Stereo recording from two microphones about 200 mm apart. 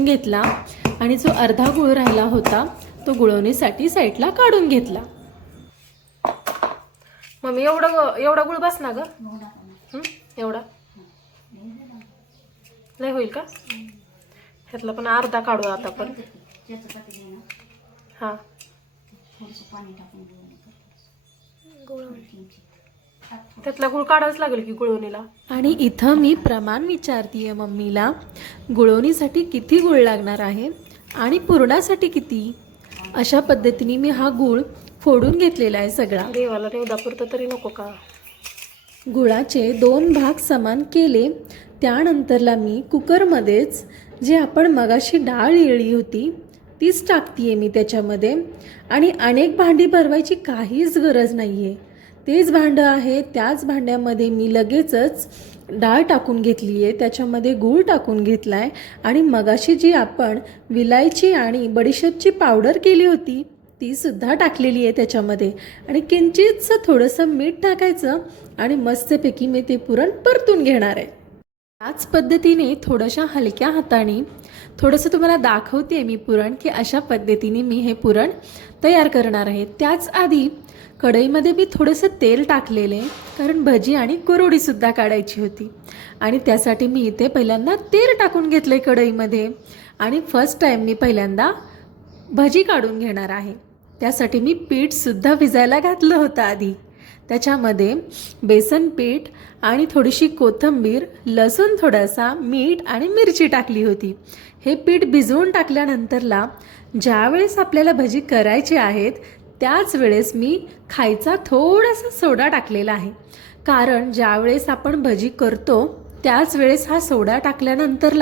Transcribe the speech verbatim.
घेतला आणि जो अर्धा गुळ राहिला होता तो गुळवणीसाठी साईडला काढून घेतला. मम्मी एवढा एवढा गुळ बस ना ग, एवढा नाही होईल का? ह्यातला पण अर्धा काढू आता पण. हा त्यातला गुळ काढावाच लागेल की गुळवणीला. आणि इथं मी प्रमाण विचारतीये मम्मीला, गुळवणीसाठी किती गुळ लागणार आहे आणि पुरणासाठी किती. अशा पद्धतीने मी हा गुळ फोडून घेतलेला आहे सगळा. देवाला निवदापुरतं तरी नको का? गुळाचे दोन भाग समान केले. त्यानंतरला मी कुकरमध्येच जे आपण मगाशी डाळ येळली होती तीच टाकतीये मी त्याच्यामध्ये. आणि अनेक भांडी भरवायची काहीच गरज नाही आहे. तेच भांडं आहे, त्याच भांड्यामध्ये मी लगेचच डाळ टाकून घेतली आहे, त्याच्यामध्ये गूळ टाकून घेतला आहे आणि मगाशी जी आपण विलायची आणि बडीशेपची पावडर केली होती तीसुद्धा टाकलेली आहे त्याच्यामध्ये. आणि किंचितसं थोडंसं मीठ टाकायचं आणि मस्तपैकी मी ते पुरण परतून घेणार आहे. त्याच पद्धतीने थोड्याशा हलक्या हाताने थोडंसं तुम्हाला दाखवते मी पुरण की अशा पद्धतीने मी हे पुरण तयार करणार आहे. त्याच आधी कढईमध्ये मी थोडंसं तेल टाकलेले कारण भजी आणि कुरवडीसुद्धा काढायची होती आणि त्यासाठी मी इथे पहिल्यांदा तेल टाकून घेतलं आहे कढईमध्ये. आणि फर्स्ट टाईम मी पहिल्यांदा भजी काढून घेणार आहे. त्यासाठी मी पीठसुद्धा भिजायला घातलं होतं आधी. त्याच्यामध्ये बेसन पीठ आणि थोडीशी कोथिंबीर, लसूण थोडासा, मीठ आणि मिरची टाकली होती. हे पीठ भिजवून टाकल्यानंतरला ज्यावेळेस आपल्याला भजी करायची आहेत त्याच वेळेस मी खायचा थोडासा सोडा टाकलेला आहे. कारण ज्यावेळेस आपण भजी करतो त्याच वेळेस हा सोडा टाकल्यानंतरला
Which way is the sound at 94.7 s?
50° right (ahead or behind).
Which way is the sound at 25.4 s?
60° right (ahead or behind).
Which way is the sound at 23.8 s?
10° right (ahead or behind).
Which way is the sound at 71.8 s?
50° right (ahead or behind).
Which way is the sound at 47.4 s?
45° right (ahead or behind).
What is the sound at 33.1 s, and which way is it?
A woman's voice, 55° right (ahead or behind).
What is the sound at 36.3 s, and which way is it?
Speech, centre (ahead or behind).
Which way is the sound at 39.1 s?
45° right (ahead or behind).